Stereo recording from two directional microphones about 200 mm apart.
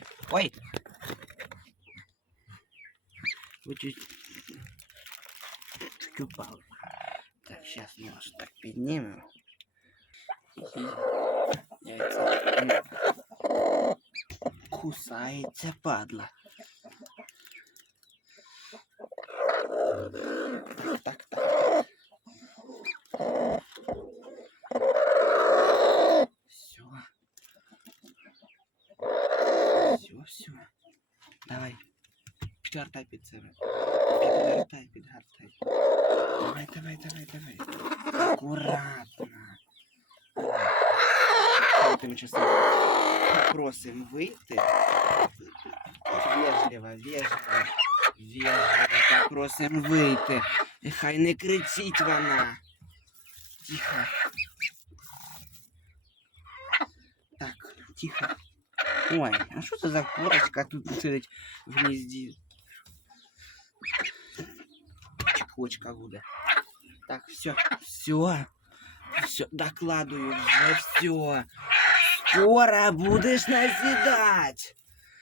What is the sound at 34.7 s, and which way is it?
Speech, 35° left (ahead or behind).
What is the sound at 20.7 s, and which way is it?
Throat clearing, 35° left (ahead or behind).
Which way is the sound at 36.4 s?
20° left (ahead or behind).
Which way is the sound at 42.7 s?
25° left (ahead or behind).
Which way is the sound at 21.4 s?
15° left (ahead or behind).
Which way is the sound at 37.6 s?
20° left (ahead or behind).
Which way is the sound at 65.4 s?
40° left (ahead or behind).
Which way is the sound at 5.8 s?
10° left (ahead or behind).